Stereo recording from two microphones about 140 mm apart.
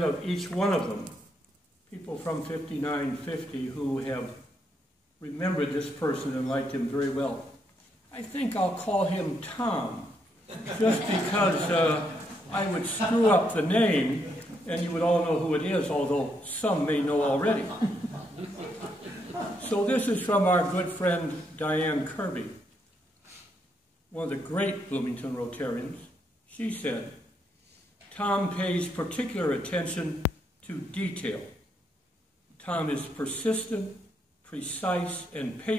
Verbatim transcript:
of each one of them, people from fifty-nine fifty who have remembered this person and liked him very well. I think I'll call him Tom, just because uh, I would screw up the name and you would all know who it is, although some may know already. So this is from our good friend Diane Kirby, one of the great Bloomington Rotarians. She said, "Tom pays particular attention to detail. Tom is persistent, precise, and patient.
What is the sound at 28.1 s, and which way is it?
Speech, 10° left (ahead or behind).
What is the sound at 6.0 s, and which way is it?
A man's voice, 20° left (ahead or behind).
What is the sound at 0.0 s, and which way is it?
Speech, 5° left (ahead or behind).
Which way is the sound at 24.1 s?
10° left (ahead or behind).